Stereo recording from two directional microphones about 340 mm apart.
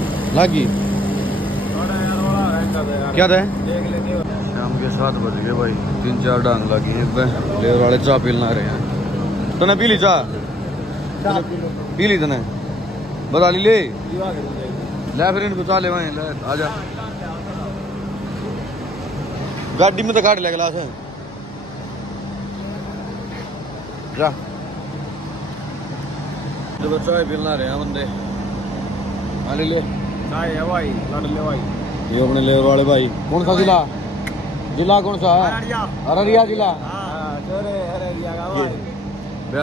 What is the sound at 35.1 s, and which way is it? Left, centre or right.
Speech, centre.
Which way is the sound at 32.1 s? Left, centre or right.
Centre.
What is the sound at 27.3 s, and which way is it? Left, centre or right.
Speech, centre.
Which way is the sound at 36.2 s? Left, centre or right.
Centre.